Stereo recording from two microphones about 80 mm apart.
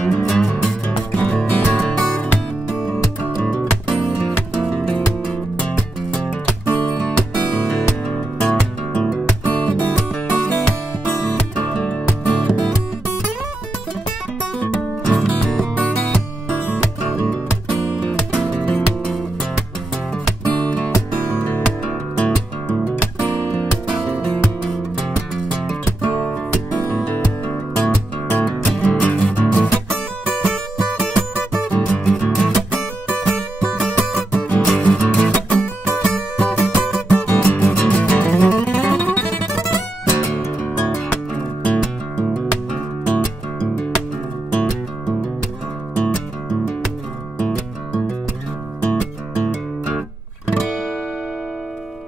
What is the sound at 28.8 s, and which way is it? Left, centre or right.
Music, centre.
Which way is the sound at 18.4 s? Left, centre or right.
Centre.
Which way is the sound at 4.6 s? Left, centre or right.
Centre.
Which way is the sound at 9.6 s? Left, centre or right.
Centre.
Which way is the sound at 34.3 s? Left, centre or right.
Centre.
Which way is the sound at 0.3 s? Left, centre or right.
Centre.